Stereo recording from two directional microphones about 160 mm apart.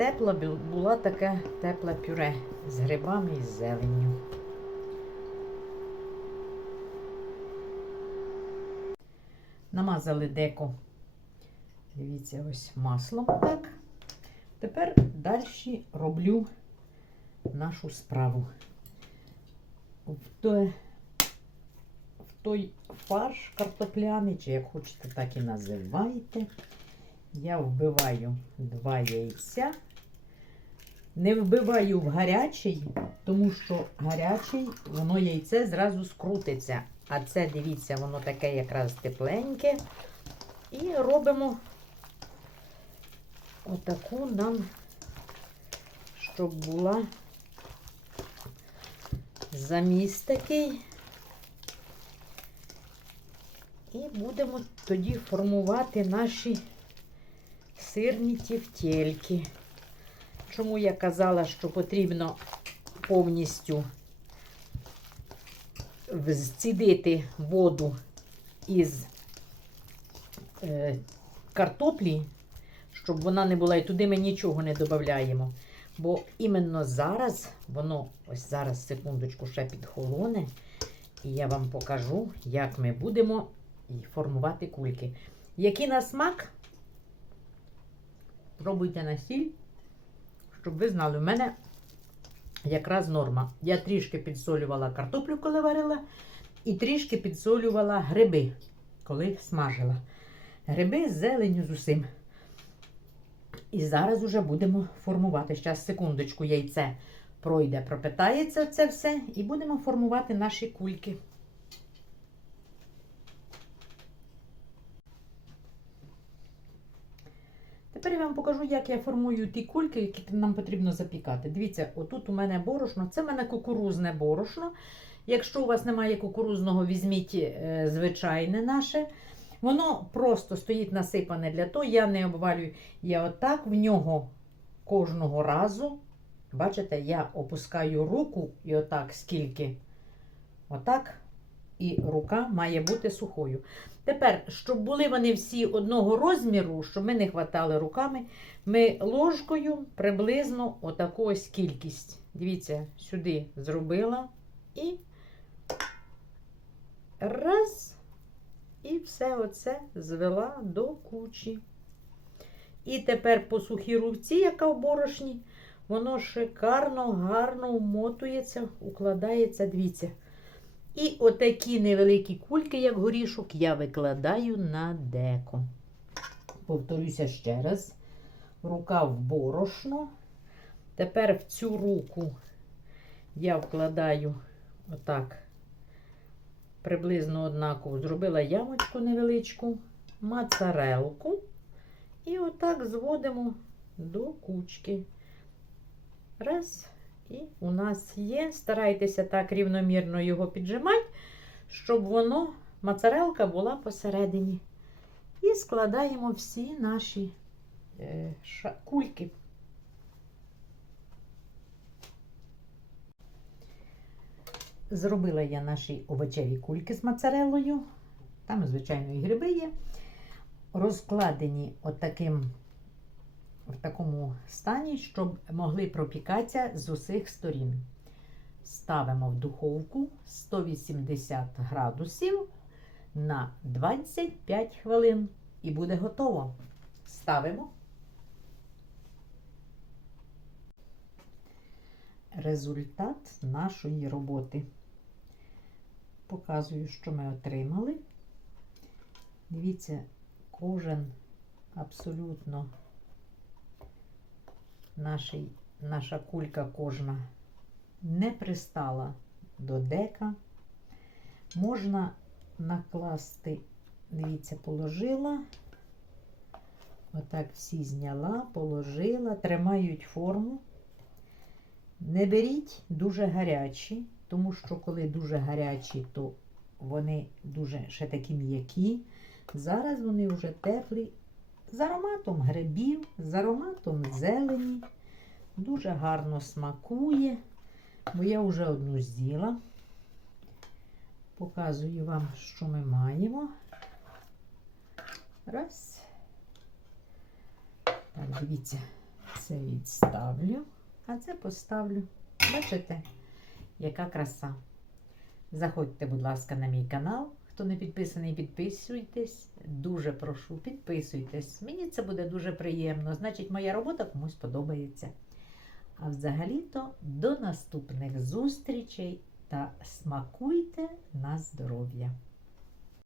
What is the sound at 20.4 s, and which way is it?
Speech, 20° right (ahead or behind).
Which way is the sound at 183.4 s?
5° right (ahead or behind).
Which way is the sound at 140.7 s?
15° right (ahead or behind).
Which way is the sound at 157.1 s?
10° right (ahead or behind).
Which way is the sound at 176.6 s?
20° right (ahead or behind).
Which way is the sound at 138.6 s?
15° right (ahead or behind).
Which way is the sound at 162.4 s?
10° right (ahead or behind).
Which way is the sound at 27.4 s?
15° right (ahead or behind).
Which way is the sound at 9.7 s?
15° right (ahead or behind).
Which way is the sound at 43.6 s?
5° right (ahead or behind).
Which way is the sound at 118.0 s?
20° right (ahead or behind).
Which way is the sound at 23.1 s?
15° right (ahead or behind).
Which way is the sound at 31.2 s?
15° right (ahead or behind).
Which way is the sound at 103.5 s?
10° right (ahead or behind).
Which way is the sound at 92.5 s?
10° right (ahead or behind).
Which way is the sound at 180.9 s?
10° right (ahead or behind).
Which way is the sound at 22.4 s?
15° right (ahead or behind).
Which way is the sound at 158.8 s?
10° right (ahead or behind).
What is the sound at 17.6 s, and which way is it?
Speech, 10° right (ahead or behind).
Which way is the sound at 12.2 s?
15° right (ahead or behind).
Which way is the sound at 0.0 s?
Centre (ahead or behind).